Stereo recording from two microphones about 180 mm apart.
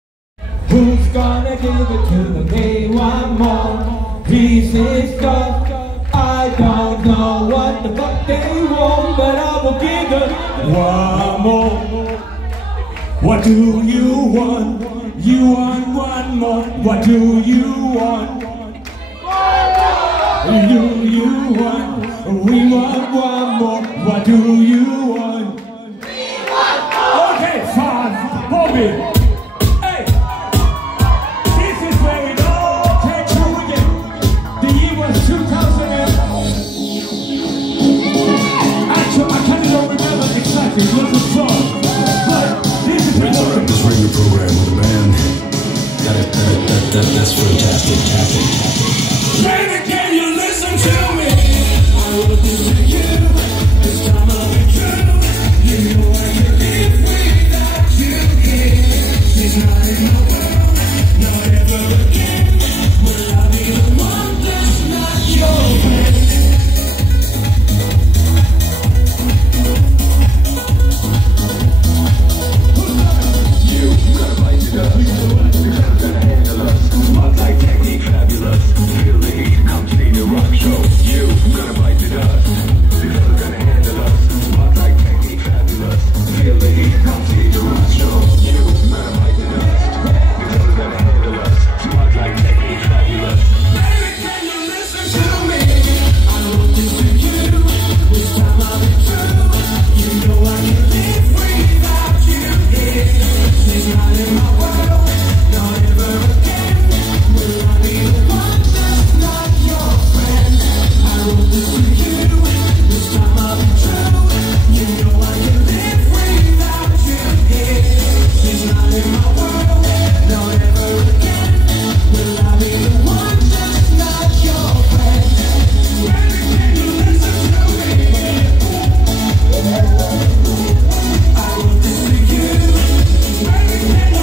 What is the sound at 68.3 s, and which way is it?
Music, 65° left (ahead or behind).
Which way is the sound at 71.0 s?
20° left (ahead or behind).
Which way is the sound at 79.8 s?
10° left (ahead or behind).